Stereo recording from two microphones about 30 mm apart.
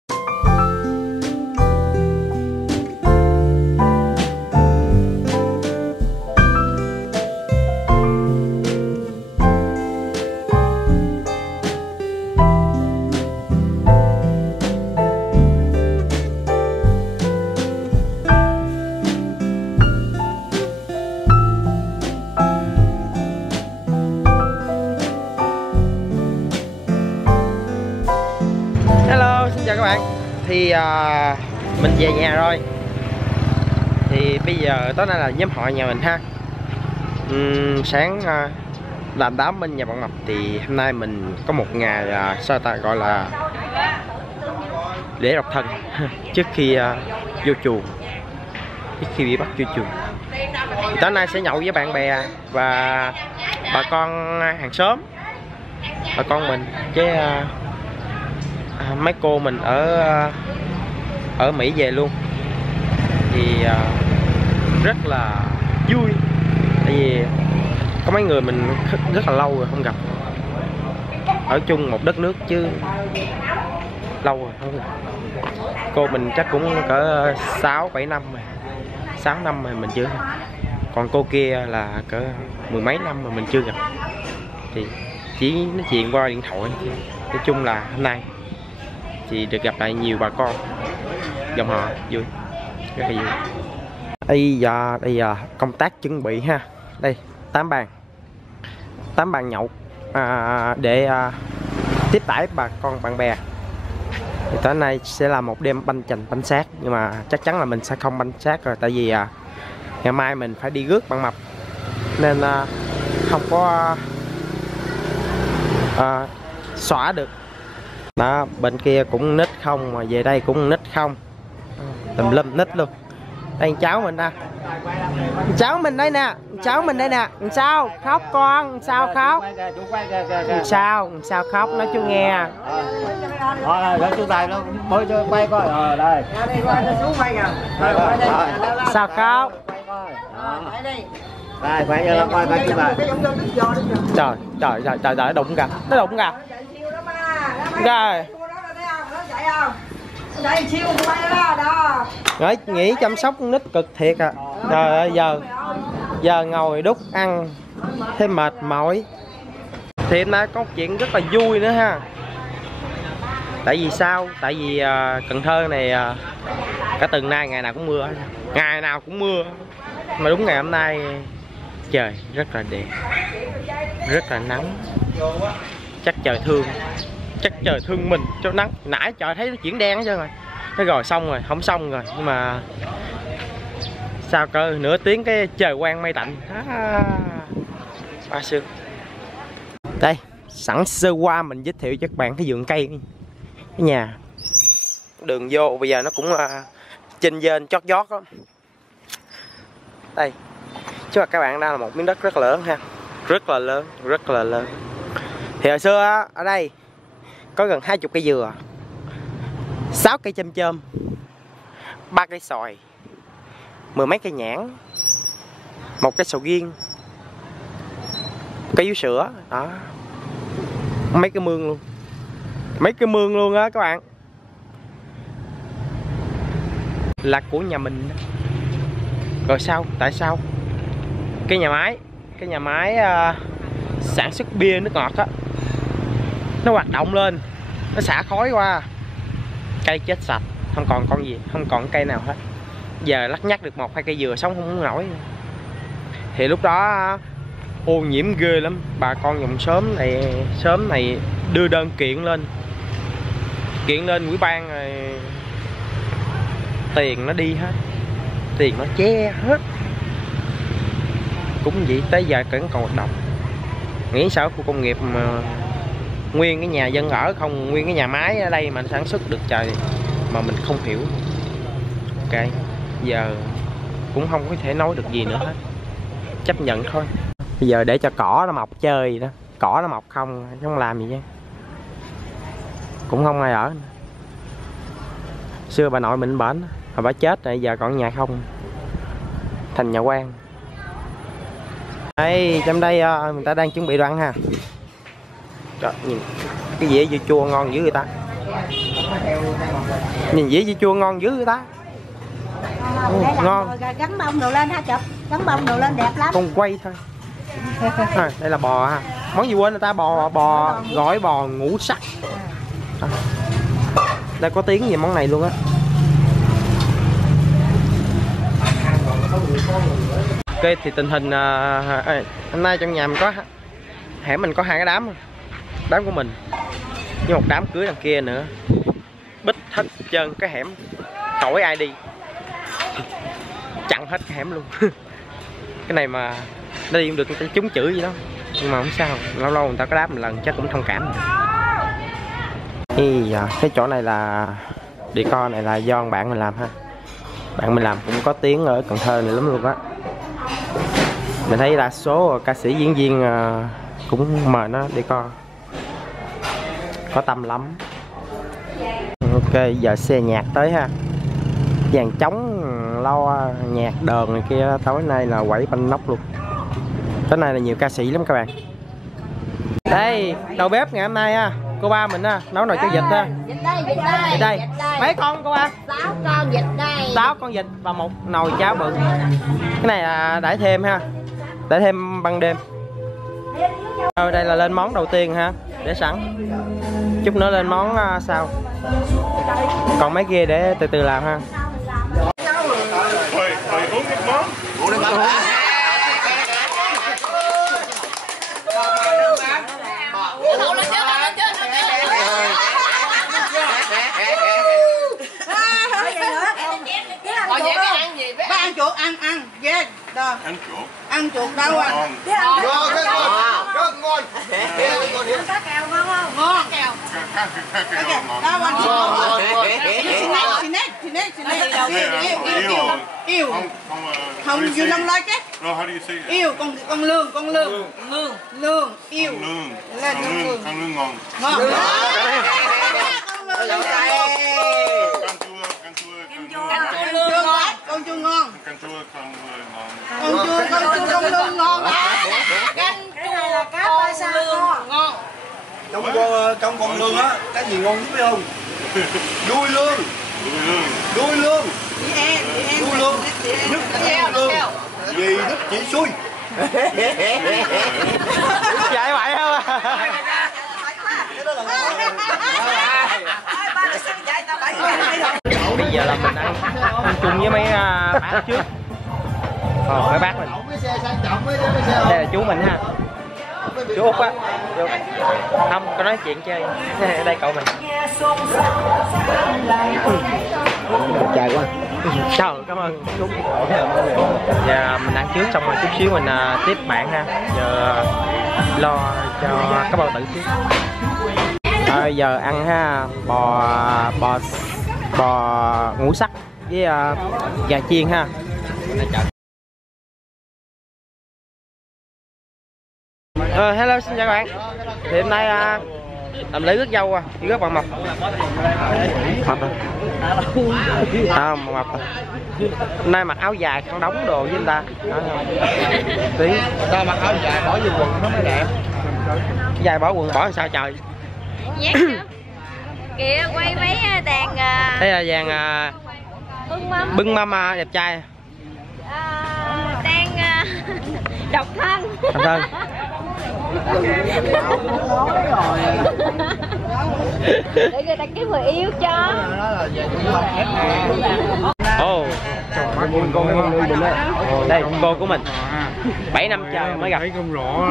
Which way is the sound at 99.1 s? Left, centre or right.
Centre.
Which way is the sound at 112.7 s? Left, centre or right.
Left.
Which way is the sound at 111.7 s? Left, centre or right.
Centre.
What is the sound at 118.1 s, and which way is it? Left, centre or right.
A man's voice, centre.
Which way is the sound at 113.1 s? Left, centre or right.
Centre.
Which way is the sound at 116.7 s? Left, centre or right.
Centre.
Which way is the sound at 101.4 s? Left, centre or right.
Centre.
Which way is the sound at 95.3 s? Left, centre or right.
Centre.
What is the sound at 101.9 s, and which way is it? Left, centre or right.
A man's voice, centre.